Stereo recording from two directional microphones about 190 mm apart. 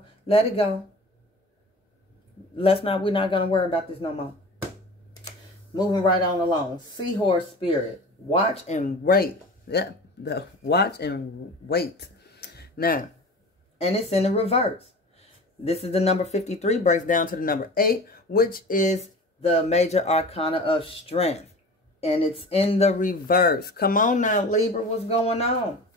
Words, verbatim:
Let it go. Let's not, we're not going to worry about this no more. Moving right on along. Seahorse spirit. Watch and wait. Yeah, the watch and wait. Now, and it's in the reverse. This is the number fifty-three, breaks down to the number eight, which is the major arcana of strength. And it's in the reverse. Come on now, Libra, what's going on?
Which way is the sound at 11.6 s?
55° left (ahead or behind).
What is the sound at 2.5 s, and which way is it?
Speech, 30° left (ahead or behind).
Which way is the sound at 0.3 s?
30° left (ahead or behind).